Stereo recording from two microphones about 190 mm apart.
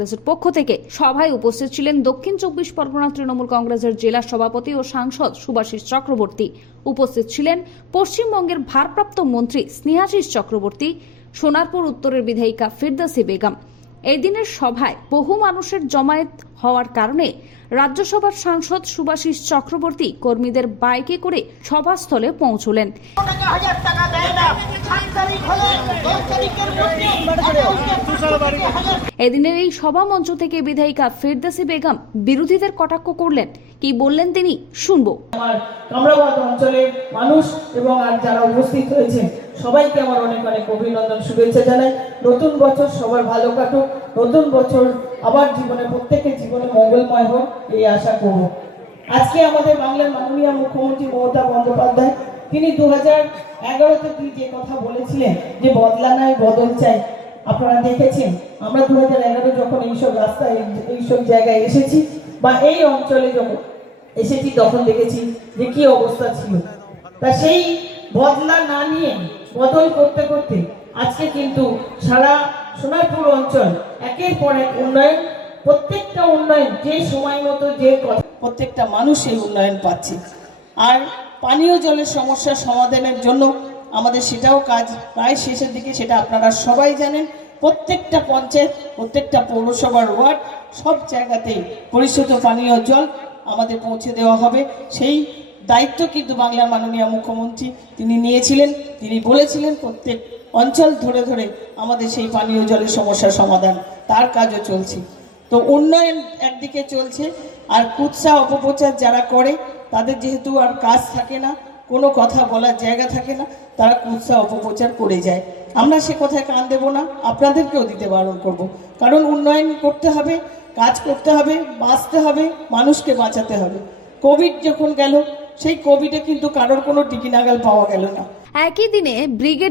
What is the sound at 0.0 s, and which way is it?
A woman's voice, 50° left (ahead or behind).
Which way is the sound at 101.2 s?
45° right (ahead or behind).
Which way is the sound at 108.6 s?
45° right (ahead or behind).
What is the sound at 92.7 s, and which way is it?
A man's voice, 45° right (ahead or behind).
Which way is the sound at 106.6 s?
45° right (ahead or behind).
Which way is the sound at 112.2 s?
45° right (ahead or behind).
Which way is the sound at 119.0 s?
45° right (ahead or behind).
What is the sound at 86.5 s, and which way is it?
A man's voice, 45° right (ahead or behind).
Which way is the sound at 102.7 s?
45° right (ahead or behind).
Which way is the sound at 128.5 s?
60° left (ahead or behind).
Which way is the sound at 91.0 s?
45° right (ahead or behind).